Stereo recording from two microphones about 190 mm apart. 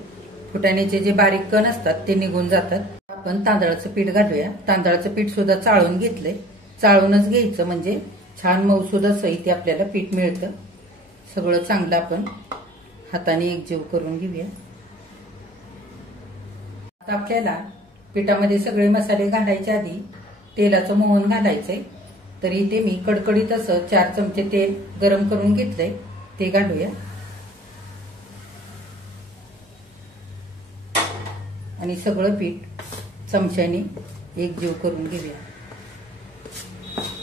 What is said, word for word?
फुटाण्याचे जे बारीक कण असतात ते निघून जातात. आपण तांदळाचं पीठ घालूया. तांदळाचं पीठ सुद्धा चाळून घेतलंय. चाळूनच घ्यायचं म्हणजे छान मऊसूद असं इथे आपल्याला पीठ मिळतं. सगळं चांगलं आपण हाताने एकजीव करून घेऊया. आता आपल्याला पिठामध्ये सगळे मसाले घालायच्या आधी तेलाचं मोहन घालायचंय. तर इथे मी कडकडीत असं चार चमचे तेल गरम करून घेतलंय ते घालूया. आणि सगळं पीठ चमच्याने एकजीव करून घेऊया.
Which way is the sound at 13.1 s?
50° right (ahead or behind).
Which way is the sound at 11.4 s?
50° right (ahead or behind).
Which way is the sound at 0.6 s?
50° right (ahead or behind).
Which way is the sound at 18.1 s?
55° right (ahead or behind).